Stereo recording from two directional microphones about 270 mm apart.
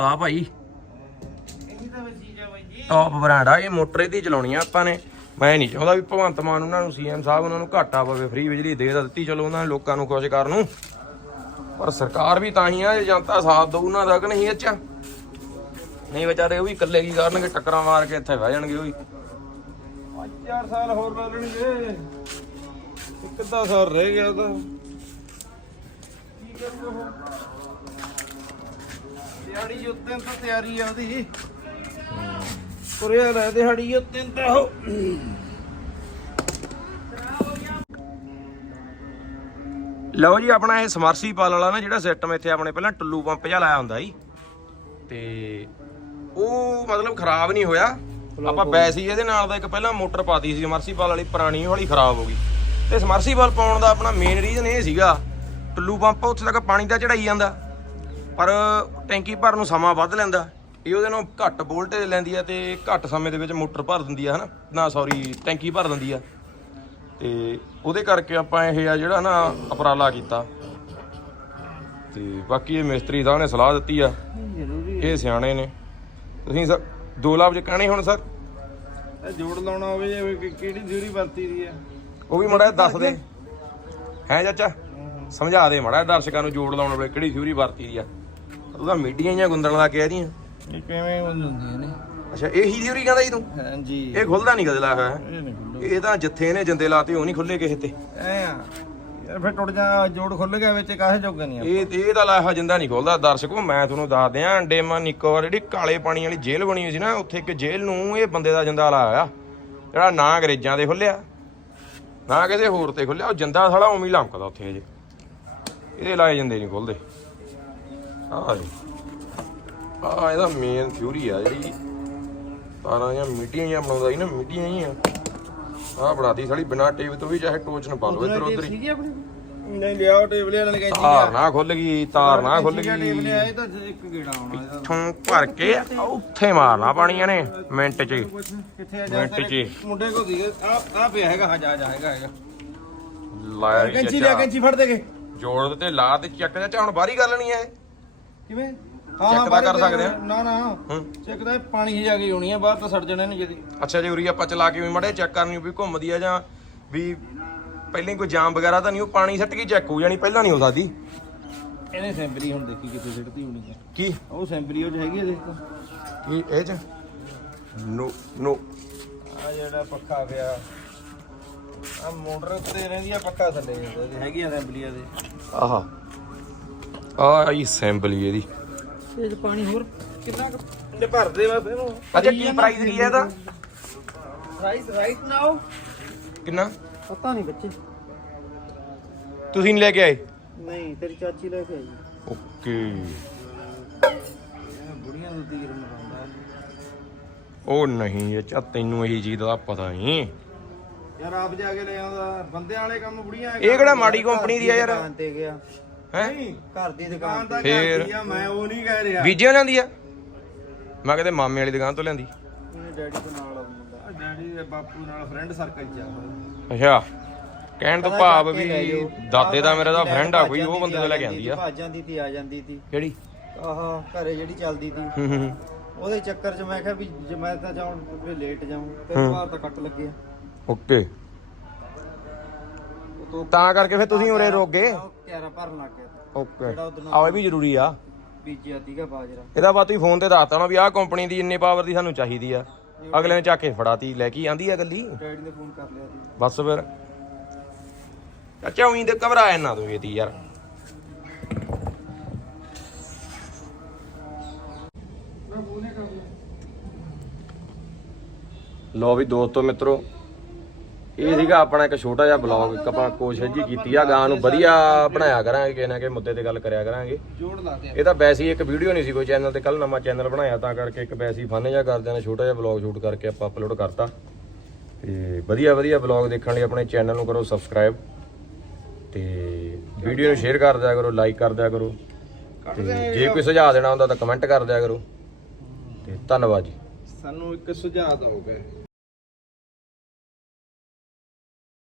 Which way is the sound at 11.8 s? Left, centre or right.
Centre.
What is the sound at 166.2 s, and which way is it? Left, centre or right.
Speech, centre.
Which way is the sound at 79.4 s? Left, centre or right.
Centre.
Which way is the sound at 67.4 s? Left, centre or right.
Centre.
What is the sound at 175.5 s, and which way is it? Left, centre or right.
Speech, centre.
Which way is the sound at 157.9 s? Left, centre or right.
Centre.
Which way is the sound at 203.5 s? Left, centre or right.
Centre.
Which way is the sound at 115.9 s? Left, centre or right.
Centre.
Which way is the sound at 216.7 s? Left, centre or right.
Centre.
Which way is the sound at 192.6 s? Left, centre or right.
Centre.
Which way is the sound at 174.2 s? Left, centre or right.
Centre.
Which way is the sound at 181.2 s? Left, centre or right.
Centre.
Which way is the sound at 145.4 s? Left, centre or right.
Centre.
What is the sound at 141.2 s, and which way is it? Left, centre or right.
Speech, left.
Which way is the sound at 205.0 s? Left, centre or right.
Centre.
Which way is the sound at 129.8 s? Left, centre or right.
Centre.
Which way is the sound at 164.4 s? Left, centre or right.
Centre.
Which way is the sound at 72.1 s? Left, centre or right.
Centre.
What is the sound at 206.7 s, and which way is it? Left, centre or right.
A man's voice, centre.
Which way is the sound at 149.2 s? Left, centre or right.
Centre.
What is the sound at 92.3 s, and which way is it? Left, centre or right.
A man's voice, centre.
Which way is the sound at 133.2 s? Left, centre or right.
Centre.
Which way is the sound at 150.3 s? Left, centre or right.
Centre.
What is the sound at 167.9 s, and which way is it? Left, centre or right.
Speech, centre.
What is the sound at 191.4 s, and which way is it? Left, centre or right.
Speech, centre.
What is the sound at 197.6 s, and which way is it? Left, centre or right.
Speech, centre.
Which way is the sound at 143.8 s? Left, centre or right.
Centre.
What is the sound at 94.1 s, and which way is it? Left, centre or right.
A man's voice, centre.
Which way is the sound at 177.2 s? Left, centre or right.
Centre.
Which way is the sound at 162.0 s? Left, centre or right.
Centre.